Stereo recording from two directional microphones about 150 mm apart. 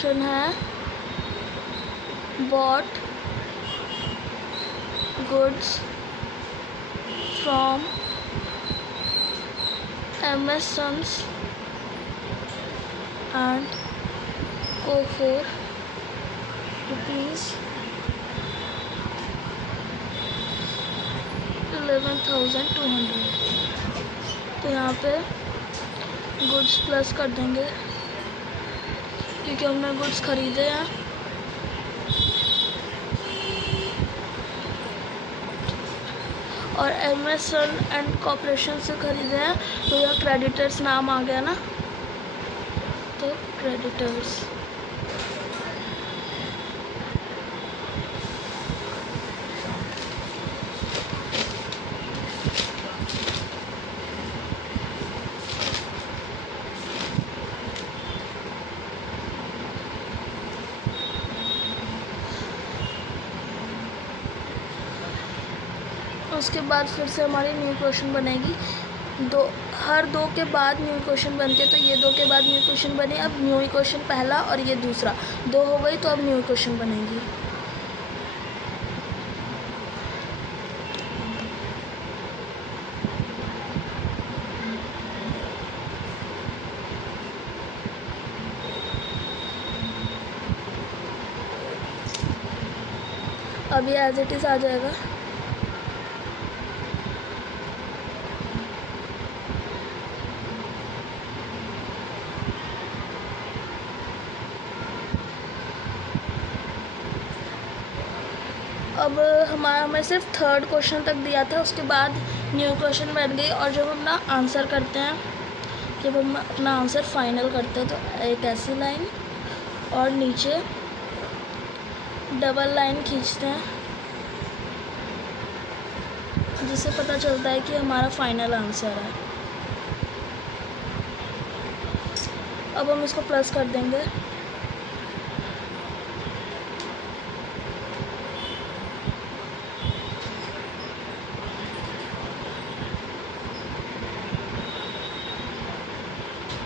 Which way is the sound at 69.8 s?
15° left (ahead or behind).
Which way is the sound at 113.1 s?
Centre (ahead or behind).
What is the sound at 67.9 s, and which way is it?
A woman's voice, 15° left (ahead or behind).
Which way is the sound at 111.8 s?
5° right (ahead or behind).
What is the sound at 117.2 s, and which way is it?
Speech, 5° left (ahead or behind).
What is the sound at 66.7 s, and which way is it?
A woman's voice, 15° left (ahead or behind).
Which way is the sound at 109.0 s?
20° left (ahead or behind).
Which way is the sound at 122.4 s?
10° left (ahead or behind).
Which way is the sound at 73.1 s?
15° left (ahead or behind).